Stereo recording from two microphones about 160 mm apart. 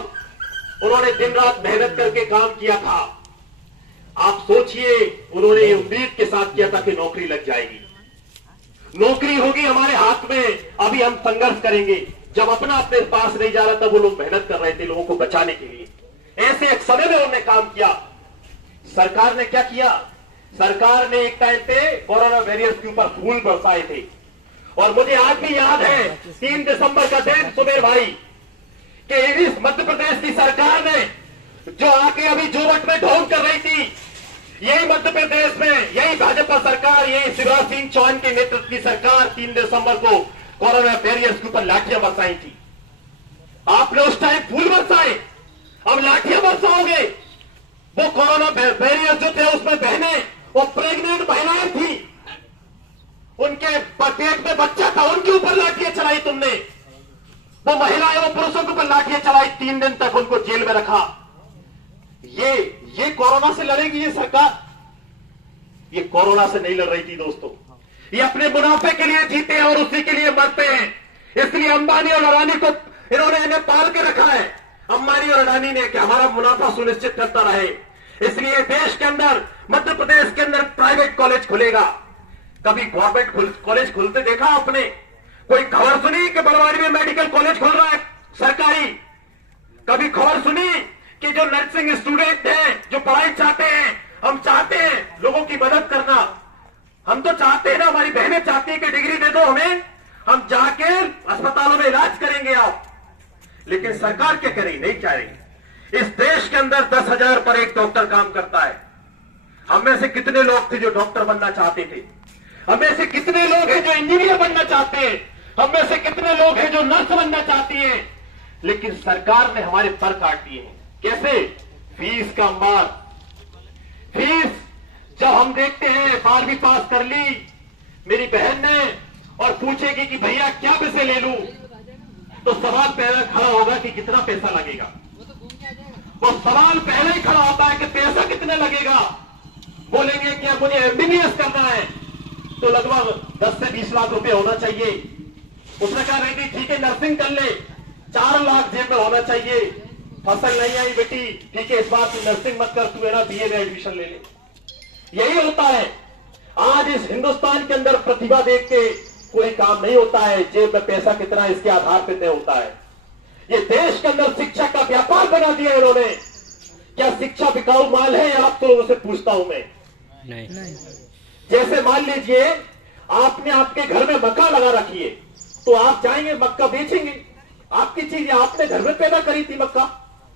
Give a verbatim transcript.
उन्होंने दिन रात मेहनत करके काम किया था। आप सोचिए, उन्होंने उम्मीद के साथ किया था कि नौकरी लग जाएगी, नौकरी होगी हमारे हाथ में, अभी हम संघर्ष करेंगे। जब अपना अपने पास नहीं जा रहा तब वो लोग मेहनत कर रहे थे लोगों को बचाने के लिए। ऐसे एक समय में उन्होंने काम किया। सरकार ने क्या किया? सरकार ने एक टाइम पे कोरोना वॉरियर्स के ऊपर फूल बरसाए थे, और मुझे आज भी याद है तीन दिसंबर का दिन, सुमेर भाई, कि इस मध्य प्रदेश की सरकार ने जो आके अभी जोवट में ढोंग कर रही थी, यही मध्य प्रदेश में यही भाजपा सरकार, यही शिवराज सिंह चौहान के नेतृत्व की सरकार तीन दिसंबर को कोरोना वॉरियर्स के ऊपर लाठियां बरसाई थी। आपने उस टाइम फूल बरसाए, अब लाठियां बरसाओगे। वो कोरोना वॉरियर्स जो थे उसमें बहनें, वो प्रेग्नेंट महिलाएं थी, उनके पेट में बच्चा था, उनके ऊपर लाठियां चलाई तुमने। वो महिलाएं, वो पुरुषों के ऊपर लाठियां चलाई, तीन दिन तक उनको जेल में रखा। ये ये कोरोना से लड़ेगी ये सरकार? ये कोरोना से नहीं लड़ रही थी दोस्तों, ये अपने मुनाफे के लिए जीते हैं और उसी के लिए मरते हैं। इसलिए अंबानी और अडानी को इन्होंने इन्हें पाल के रखा है। अंबानी और अडानी ने कि हमारा मुनाफा सुनिश्चित करता रहे, इसलिए देश के अंदर, मध्य प्रदेश के अंदर प्राइवेट कॉलेज खुलेगा। कभी गवर्नमेंट कॉलेज खुलते देखा आपने? कोई खबर सुनी कि बड़वानी में मेडिकल कॉलेज खुल रहा है सरकारी? कभी खबर सुनी कि जो नर्सिंग स्टूडेंट हैं, जो पढ़ाई चाहते हैं, हम चाहते हैं लोगों की मदद करना, हम तो चाहते हैं ना, हमारी बहनें चाहती है कि डिग्री दे दो हमें, हम जाके अस्पतालों में इलाज करेंगे आप। लेकिन सरकार क्या करेगी? नहीं चाहेगी। इस देश के अंदर दस हजार पर एक डॉक्टर काम करता है। हम में से कितने लोग थे जो डॉक्टर बनना चाहते थे? हम में से कितने लोग हैं जो इंजीनियर बनना चाहते हैं? हम में से कितने लोग हैं जो नर्स बनना चाहती हैं? लेकिन सरकार ने हमारे पर काट दिए हैं। कैसे? फीस का अंबार। फीस जब हम देखते हैं, बारहवीं पास कर ली मेरी बहन ने, और पूछेगी कि भैया क्या पैसे ले लूं, तो सवाल पहले खड़ा होगा कि कितना पैसा लगेगा। वो सवाल पहले ही खड़ा होता है कि पैसा कितने लगेगा। बोलेंगे कि मुझे एमबीबीएस करना है तो लगभग दस से बीस लाख रुपए होना चाहिए। उसने कहा नहीं ठीक है नर्सिंग कर ले, चार लाख जेब में होना चाहिए। फसल नहीं आई बेटी, ठीक है इस बार तू नर्सिंग मत कर, तू है ना बीए में एडमिशन ले ले। यही होता है आज इस हिंदुस्तान के अंदर। प्रतिभा देख के कोई काम नहीं होता है, जेब में पैसा कितना इसके आधार पर तय होता है। ये देश के अंदर शिक्षा का व्यापार बना दिया इन्होंने। क्या शिक्षा बिकाऊ माल है? आप तो लोगों से पूछता हूं मैं। नहीं, नहीं। जैसे मान लीजिए आपने आपके घर में मक्का लगा रखी है, तो आप जाएंगे मक्का बेचेंगे? आपकी चीज आपने घर में पैदा करी थी मक्का,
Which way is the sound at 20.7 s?
60° right (ahead or behind).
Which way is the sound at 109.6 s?
90° right.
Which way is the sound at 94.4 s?
60° right (ahead or behind).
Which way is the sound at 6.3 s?
60° right (ahead or behind).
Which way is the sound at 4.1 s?
40° right (ahead or behind).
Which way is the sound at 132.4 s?
45° right (ahead or behind).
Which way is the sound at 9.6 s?
45° right (ahead or behind).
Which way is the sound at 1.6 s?
65° right (ahead or behind).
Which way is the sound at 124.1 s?
50° right (ahead or behind).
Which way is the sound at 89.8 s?
65° right (ahead or behind).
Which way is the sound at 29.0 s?
70° right (ahead or behind).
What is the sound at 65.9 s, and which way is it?
Speech, 50° right (ahead or behind).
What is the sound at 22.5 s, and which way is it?
Speech, 65° right (ahead or behind).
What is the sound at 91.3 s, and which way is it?
A man's voice, 50° right (ahead or behind).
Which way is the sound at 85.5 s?
90° right.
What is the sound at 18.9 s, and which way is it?
A man's voice, 65° right (ahead or behind).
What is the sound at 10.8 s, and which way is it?
A man's voice, 50° right (ahead or behind).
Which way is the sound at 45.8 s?
65° right (ahead or behind).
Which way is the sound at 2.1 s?
40° right (ahead or behind).